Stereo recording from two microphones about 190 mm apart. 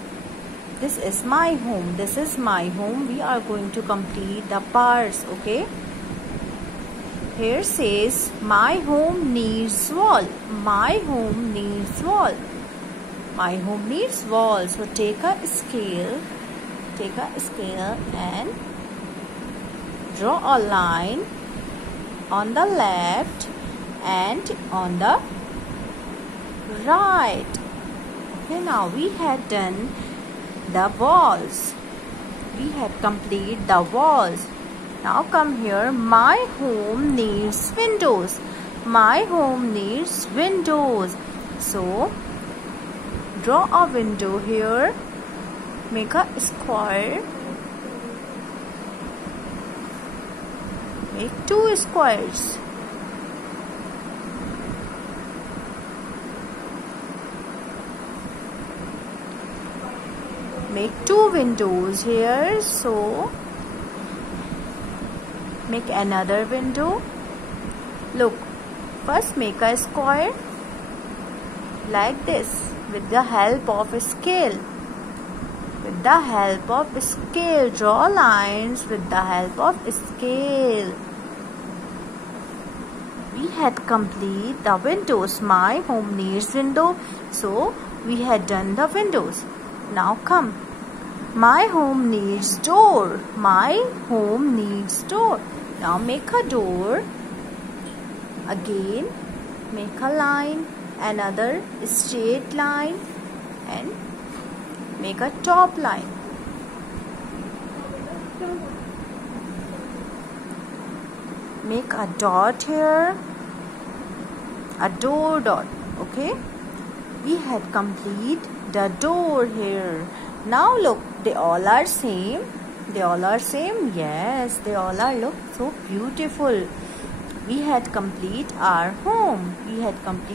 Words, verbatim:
This is my home. This is my home. We are going to complete the parts, okay? Here says, my home needs wall. My home needs wall. My home needs wall. So take a scale. Take a scale and draw a line on the left and on the right. Okay, now we have done the walls. We have completed the walls. Now come here. My home needs windows. My home needs windows. So draw a window here. Make a square. Make two squares. Make two windows here. So make another window. Look, first make a square like this with the help of a scale. With the help of a scale, draw lines with the help of a scale. We had complete the windows. My home needs window. So we had done the windows. Now come. My home needs door. My home needs door. Now make a door. Again make a line, another straight line, and make a top line. Make a dot here, a door dot. Okay, we had complete the door here. Now look, they all are same. They all are same. Yes, they all are look so beautiful. We had complete our home. We had complete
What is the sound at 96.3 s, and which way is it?
A woman's voice, 20° right (ahead or behind).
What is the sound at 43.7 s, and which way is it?
Speech, 25° right (ahead or behind).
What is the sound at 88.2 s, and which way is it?
A woman's voice, 20° right (ahead or behind).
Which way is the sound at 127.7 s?
20° right (ahead or behind).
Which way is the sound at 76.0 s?
25° right (ahead or behind).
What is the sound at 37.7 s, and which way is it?
A woman's voice, 20° right (ahead or behind).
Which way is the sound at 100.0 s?
20° right (ahead or behind).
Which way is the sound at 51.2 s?
25° right (ahead or behind).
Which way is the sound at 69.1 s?
25° right (ahead or behind).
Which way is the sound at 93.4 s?
15° right (ahead or behind).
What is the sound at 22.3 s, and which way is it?
A woman's voice, 20° right (ahead or behind).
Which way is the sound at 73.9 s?
25° right (ahead or behind).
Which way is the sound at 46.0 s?
25° right (ahead or behind).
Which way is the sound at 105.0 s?
20° right (ahead or behind).